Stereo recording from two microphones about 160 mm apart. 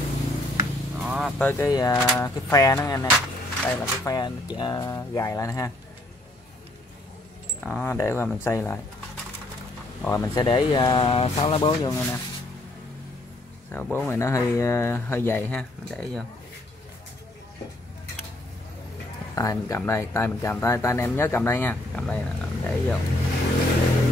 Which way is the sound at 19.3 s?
20° left (ahead or behind).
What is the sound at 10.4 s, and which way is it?
Speech, 30° left (ahead or behind).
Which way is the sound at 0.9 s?
5° right (ahead or behind).